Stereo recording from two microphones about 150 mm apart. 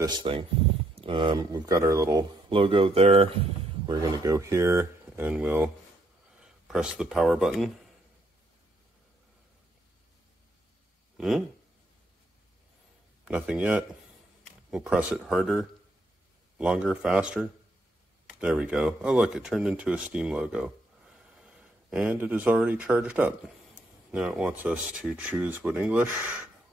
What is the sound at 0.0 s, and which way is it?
Speech, 30° right (ahead or behind).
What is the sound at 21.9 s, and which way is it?
Speech, 10° right (ahead or behind).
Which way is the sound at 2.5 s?
35° right (ahead or behind).